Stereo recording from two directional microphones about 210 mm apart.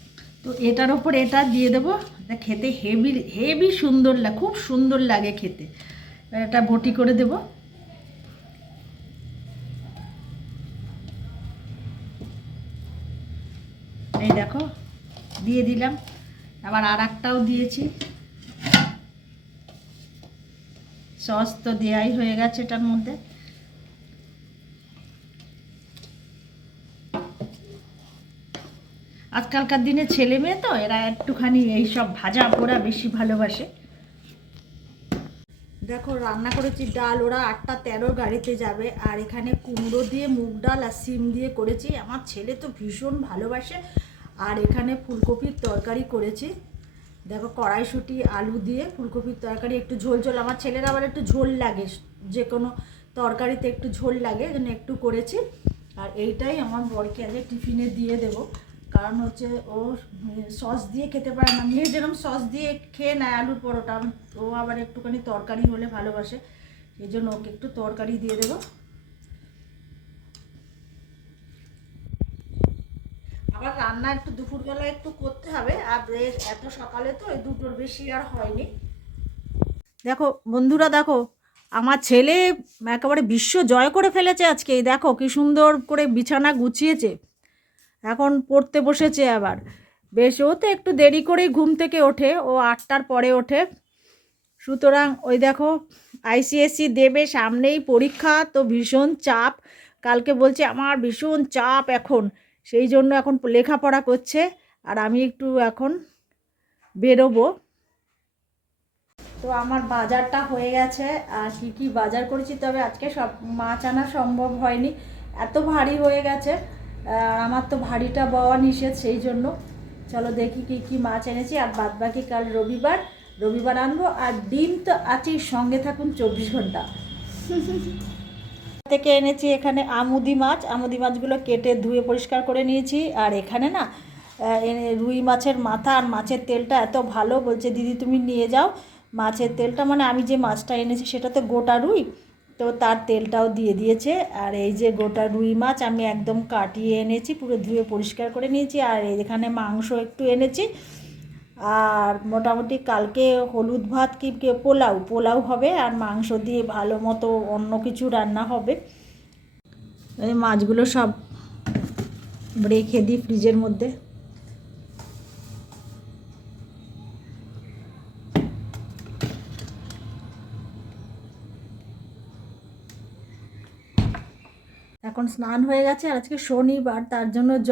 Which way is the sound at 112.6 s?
10° right (ahead or behind).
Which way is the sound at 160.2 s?
Centre (ahead or behind).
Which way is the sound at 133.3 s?
Centre (ahead or behind).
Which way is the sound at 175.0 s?
10° right (ahead or behind).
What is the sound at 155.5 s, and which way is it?
A woman's voice, centre (ahead or behind).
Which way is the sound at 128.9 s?
Centre (ahead or behind).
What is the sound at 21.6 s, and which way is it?
A woman's voice, 5° right (ahead or behind).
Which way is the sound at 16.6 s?
5° right (ahead or behind).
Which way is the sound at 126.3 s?
10° right (ahead or behind).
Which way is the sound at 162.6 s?
5° right (ahead or behind).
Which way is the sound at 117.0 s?
15° right (ahead or behind).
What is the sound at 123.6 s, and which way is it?
A woman's voice, 15° right (ahead or behind).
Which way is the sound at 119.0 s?
15° right (ahead or behind).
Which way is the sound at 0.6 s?
5° right (ahead or behind).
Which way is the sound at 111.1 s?
10° right (ahead or behind).